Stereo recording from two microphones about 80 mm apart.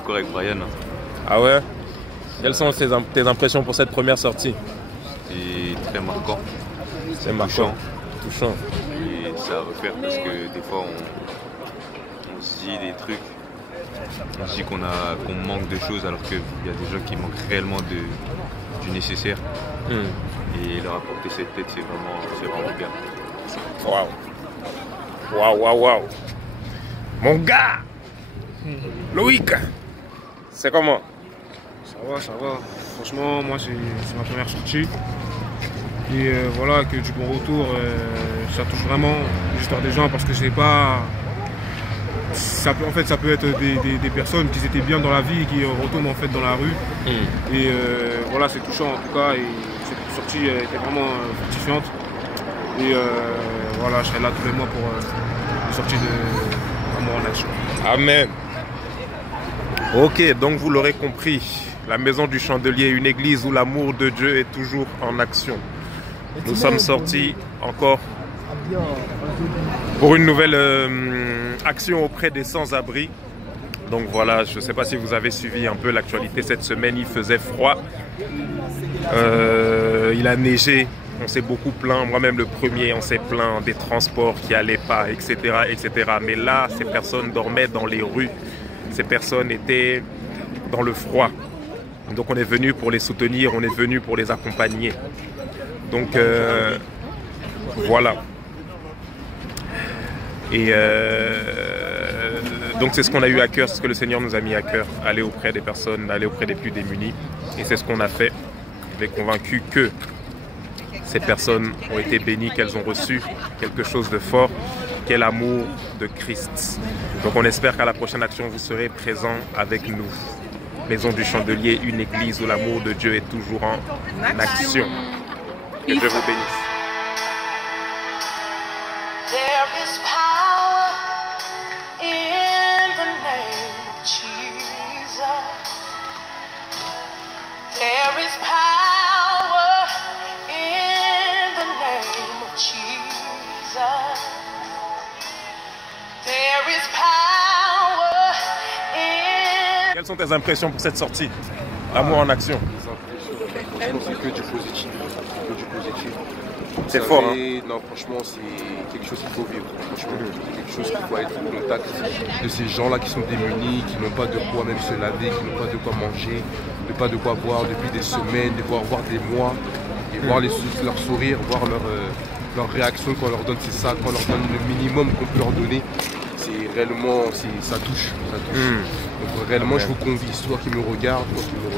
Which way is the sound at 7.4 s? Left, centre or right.
Right.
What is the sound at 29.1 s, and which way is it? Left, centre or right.
Speech, right.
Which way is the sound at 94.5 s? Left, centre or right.
Centre.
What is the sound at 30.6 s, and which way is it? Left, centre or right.
Speech, right.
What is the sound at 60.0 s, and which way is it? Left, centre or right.
Speech, right.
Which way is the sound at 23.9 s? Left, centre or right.
Right.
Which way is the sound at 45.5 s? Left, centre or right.
Right.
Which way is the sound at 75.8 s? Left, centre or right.
Right.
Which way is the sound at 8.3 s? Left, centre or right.
Right.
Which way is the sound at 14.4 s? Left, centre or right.
Right.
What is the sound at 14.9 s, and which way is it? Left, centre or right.
Speech, centre.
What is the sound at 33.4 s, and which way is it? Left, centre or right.
Speech, right.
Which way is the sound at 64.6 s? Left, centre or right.
Right.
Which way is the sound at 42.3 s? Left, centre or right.
Right.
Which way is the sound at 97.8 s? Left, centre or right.
Centre.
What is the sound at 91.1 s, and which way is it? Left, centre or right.
Speech, centre.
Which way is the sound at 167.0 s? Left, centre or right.
Centre.